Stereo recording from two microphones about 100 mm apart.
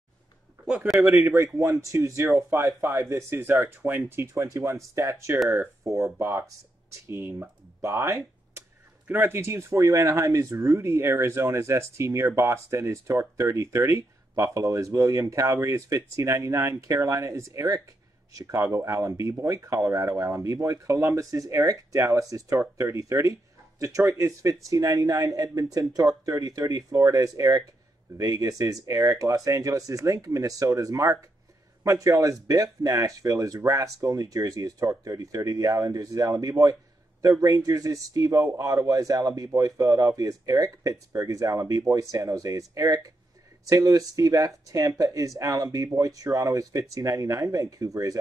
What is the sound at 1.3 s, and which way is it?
Speech, 30° right (ahead or behind).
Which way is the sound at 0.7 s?
5° right (ahead or behind).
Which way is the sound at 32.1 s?
35° right (ahead or behind).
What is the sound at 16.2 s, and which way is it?
A man's voice, 30° right (ahead or behind).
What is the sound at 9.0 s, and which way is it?
Speech, 20° right (ahead or behind).